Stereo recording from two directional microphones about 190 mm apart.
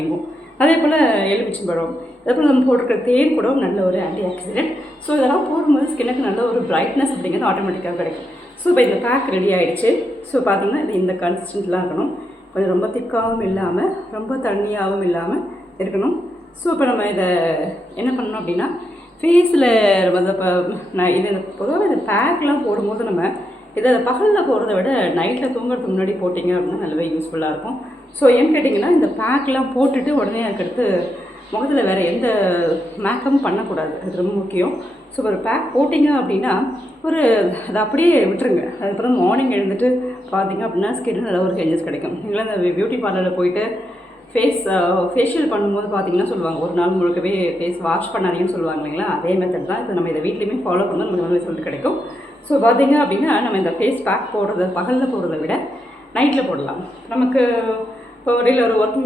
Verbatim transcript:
அதே போல் எலுமிச்சம்பழம், அதே போல் நம்ம போட்டிருக்கிற தேன் கூட நல்ல ஒரு ஆன்டி ஆக்சிடென்ட். ஸோ இதெல்லாம் போடும்போது ஸ்கின்னுக்கு நல்ல ஒரு பிரைட்னஸ் அப்படிங்கிறது ஆட்டோமேட்டிக்காக கிடைக்கும். ஸோ இப்போ இந்த பேக் ரெடி ஆகிடுச்சு. ஸோ பார்த்திங்கன்னா இது இந்த கன்சிஸ்டன்ட்லாம் இருக்கணும், கொஞ்சம் ரொம்ப திக்காகவும் இல்லாமல் ரொம்ப தண்ணியாகவும் இல்லாமல் இருக்கணும். ஸோ இப்போ நம்ம இதை என்ன பண்ணணும் அப்படின்னா ஃபேஸில் வந்து இப்போ நான் இது பொதுவாக இந்த பேக்லாம் போடும்போது நம்ம இதை பகலில் போடுறத விட நைட்டில் தூங்குறதுக்கு முன்னாடி போட்டிங்க அப்படின்னா நல்லாவே யூஸ்ஃபுல்லாக இருக்கும். ஸோ ஏன்னு கேட்டிங்கன்னா இந்த பேக்லாம் போட்டுட்டு உடனே அதுக்கடுத்து முகத்தில் வேறு எந்த மேக்கப்பும் பண்ணக்கூடாது, அது ரொம்ப முக்கியம். ஸோ ஒரு பேக் போட்டிங்க அப்படின்னா ஒரு அதை அப்படியே விட்டுருங்க. அதுக்கப்புறம் மார்னிங் எழுந்துட்டு பார்த்திங்க அப்படின்னா ஸ்கின் நல்ல ஒரு சேஞ்சஸ் கிடைக்கும். நீங்களும் இந்த பியூட்டி பார்லரில் போயிட்டு ஃபேஸ் ஃபேஷியல் பண்ணும்போது பார்த்திங்கன்னா சொல்லுவாங்க ஒரு நாள் முழுக்கவே ஃபேஸ் வாஷ் பண்ணாதீங்கன்னு சொல்லுவாங்க இல்லைங்களா, அதே மெத்தட் தான் இது. நம்ம இதை வீட்லேயுமே ஃபாலோ பண்ணால் நமக்கு நல்ல ரிசல்ட் கிடைக்கும். ஸோ பார்த்திங்க அப்படின்னா நம்ம இந்த ஃபேஸ் பேக் போடுறத பகலில் போடுறத விட நைட்டில் போடலாம். நமக்கு இப்போ இடையில் ஒரு ஒர்க்கிங்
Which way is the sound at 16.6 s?
10° left (ahead or behind).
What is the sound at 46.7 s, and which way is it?
Speech, 5° left (ahead or behind).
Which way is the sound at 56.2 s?
5° left (ahead or behind).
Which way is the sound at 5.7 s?
30° right (ahead or behind).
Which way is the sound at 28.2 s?
10° left (ahead or behind).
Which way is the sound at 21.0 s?
10° left (ahead or behind).